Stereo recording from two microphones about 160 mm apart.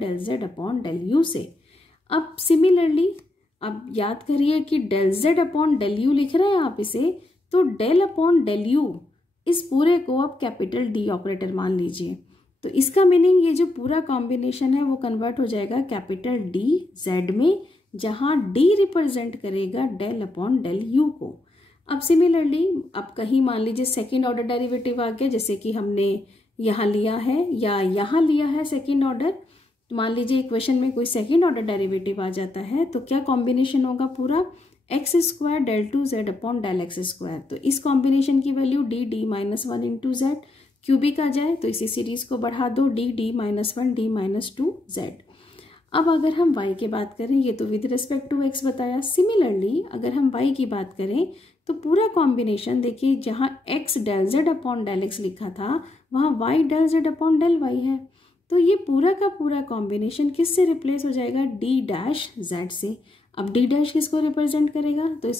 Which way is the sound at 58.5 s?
40° left (ahead or behind).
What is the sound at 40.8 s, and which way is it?
Speech, 40° left (ahead or behind).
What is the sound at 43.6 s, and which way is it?
A woman's voice, 35° left (ahead or behind).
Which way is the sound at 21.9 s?
35° left (ahead or behind).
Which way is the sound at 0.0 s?
35° left (ahead or behind).